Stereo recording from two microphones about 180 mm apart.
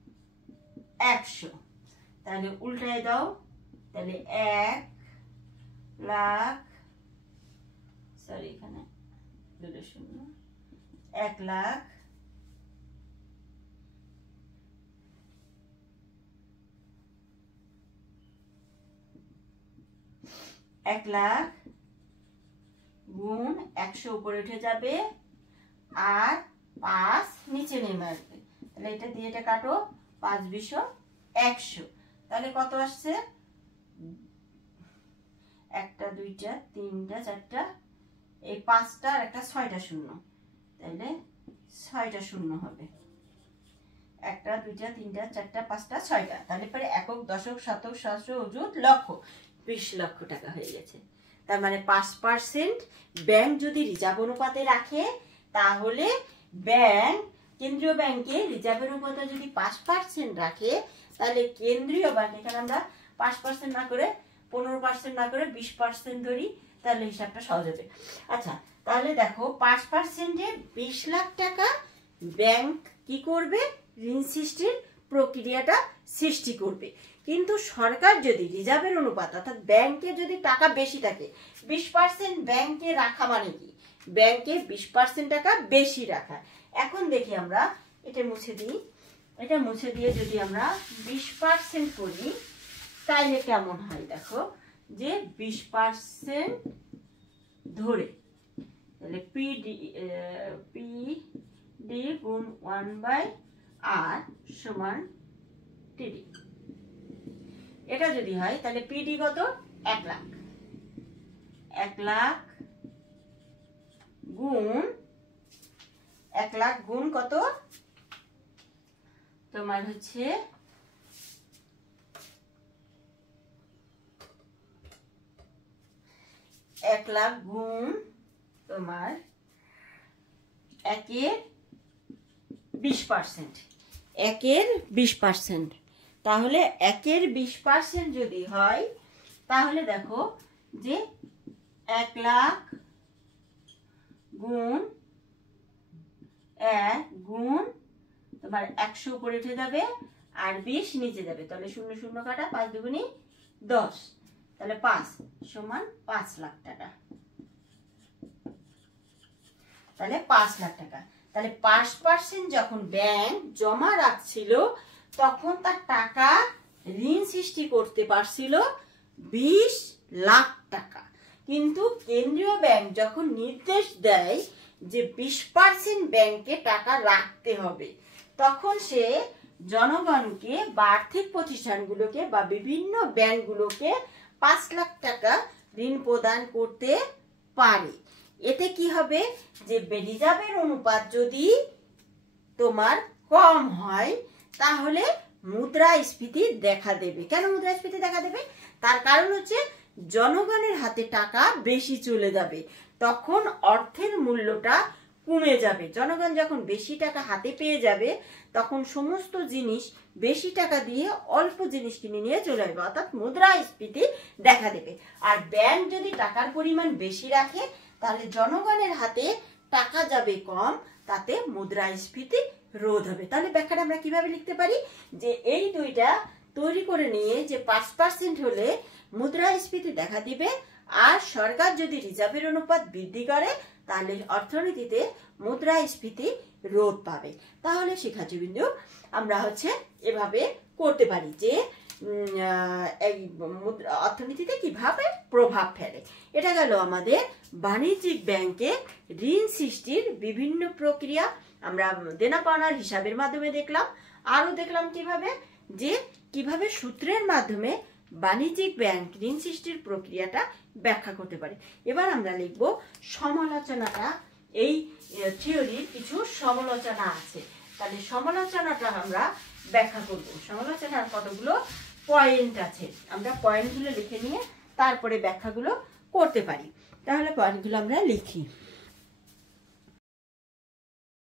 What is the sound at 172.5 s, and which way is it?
A woman's voice, 20° right (ahead or behind).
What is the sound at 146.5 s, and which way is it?
A woman's voice, centre (ahead or behind).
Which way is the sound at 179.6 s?
5° right (ahead or behind).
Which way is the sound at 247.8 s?
5° right (ahead or behind).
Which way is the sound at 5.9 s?
15° right (ahead or behind).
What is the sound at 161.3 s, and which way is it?
Speech, 25° right (ahead or behind).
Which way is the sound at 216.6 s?
20° right (ahead or behind).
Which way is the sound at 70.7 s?
25° right (ahead or behind).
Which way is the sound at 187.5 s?
20° right (ahead or behind).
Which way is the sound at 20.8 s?
15° right (ahead or behind).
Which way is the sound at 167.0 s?
20° right (ahead or behind).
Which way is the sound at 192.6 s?
15° right (ahead or behind).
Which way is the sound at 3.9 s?
15° right (ahead or behind).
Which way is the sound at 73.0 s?
15° right (ahead or behind).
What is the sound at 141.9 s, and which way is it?
A woman's voice, centre (ahead or behind).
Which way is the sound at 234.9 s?
15° right (ahead or behind).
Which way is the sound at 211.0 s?
15° right (ahead or behind).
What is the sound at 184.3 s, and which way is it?
A child's voice, 15° right (ahead or behind).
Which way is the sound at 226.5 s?
20° right (ahead or behind).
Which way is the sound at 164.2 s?
25° right (ahead or behind).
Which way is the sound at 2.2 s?
15° right (ahead or behind).